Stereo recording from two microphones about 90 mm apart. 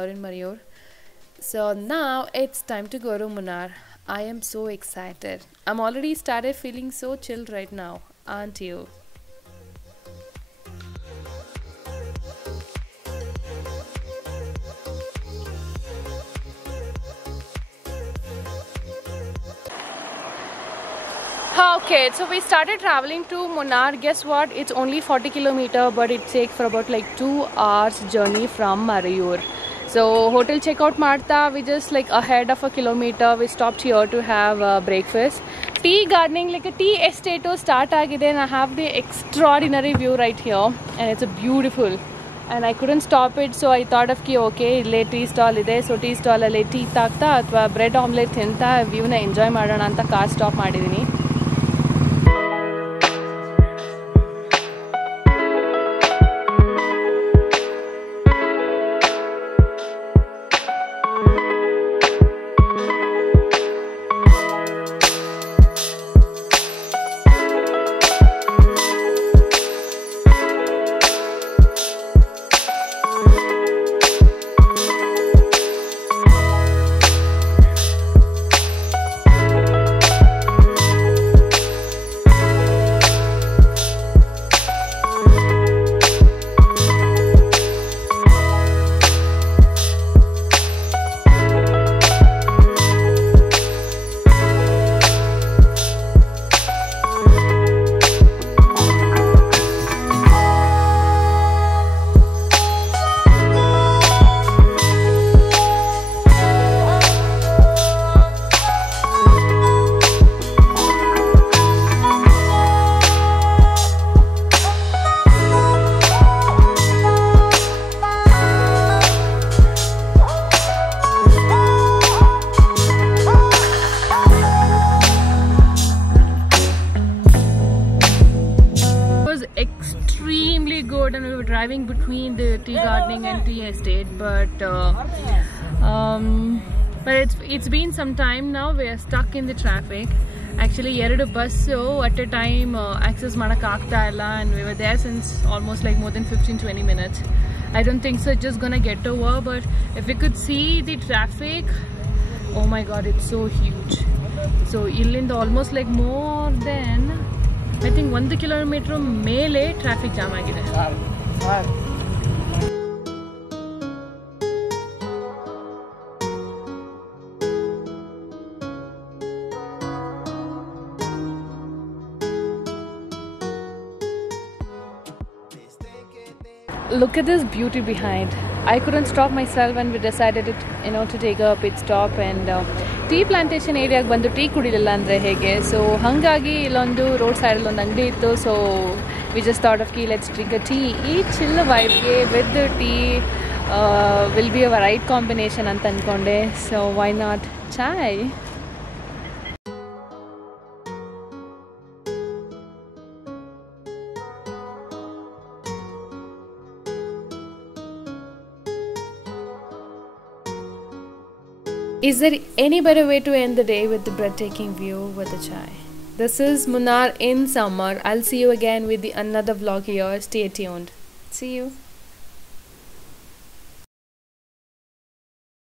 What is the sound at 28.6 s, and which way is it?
Speech, 10° left (ahead or behind).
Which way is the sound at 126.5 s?
Centre (ahead or behind).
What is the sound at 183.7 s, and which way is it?
Speech, 15° left (ahead or behind).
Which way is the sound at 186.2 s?
5° left (ahead or behind).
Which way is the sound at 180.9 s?
20° left (ahead or behind).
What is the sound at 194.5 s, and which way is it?
Speech, 15° left (ahead or behind).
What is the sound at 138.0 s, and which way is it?
Speech, 15° right (ahead or behind).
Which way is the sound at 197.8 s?
Centre (ahead or behind).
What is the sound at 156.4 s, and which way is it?
Speech, 15° left (ahead or behind).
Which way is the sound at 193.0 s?
20° left (ahead or behind).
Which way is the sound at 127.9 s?
5° right (ahead or behind).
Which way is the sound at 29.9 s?
10° right (ahead or behind).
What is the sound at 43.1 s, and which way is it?
A woman's voice, 5° right (ahead or behind).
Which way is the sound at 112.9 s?
10° right (ahead or behind).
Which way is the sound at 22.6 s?
5° right (ahead or behind).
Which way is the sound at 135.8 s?
5° right (ahead or behind).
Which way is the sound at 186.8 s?
20° left (ahead or behind).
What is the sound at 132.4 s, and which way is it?
Music, 20° right (ahead or behind).